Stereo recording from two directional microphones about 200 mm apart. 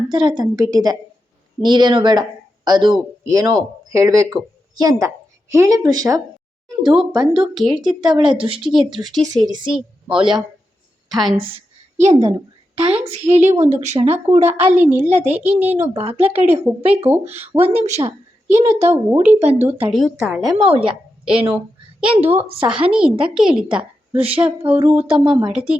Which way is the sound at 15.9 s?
25° right (ahead or behind).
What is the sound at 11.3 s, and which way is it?
A woman's voice, 30° right (ahead or behind).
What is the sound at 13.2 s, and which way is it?
Speech, 35° right (ahead or behind).